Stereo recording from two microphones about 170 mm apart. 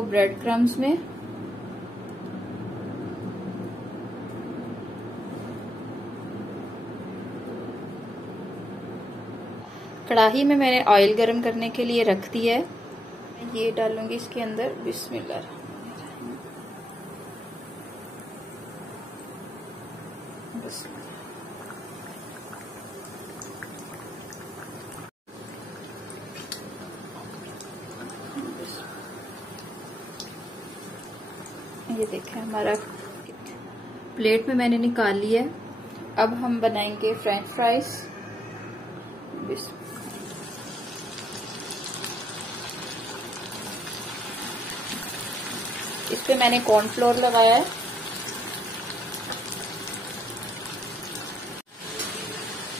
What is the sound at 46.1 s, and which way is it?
Speech, 10° right (ahead or behind).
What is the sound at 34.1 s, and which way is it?
A woman's voice, centre (ahead or behind).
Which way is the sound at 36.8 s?
15° right (ahead or behind).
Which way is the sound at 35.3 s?
Centre (ahead or behind).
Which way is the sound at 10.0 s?
Centre (ahead or behind).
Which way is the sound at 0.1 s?
10° right (ahead or behind).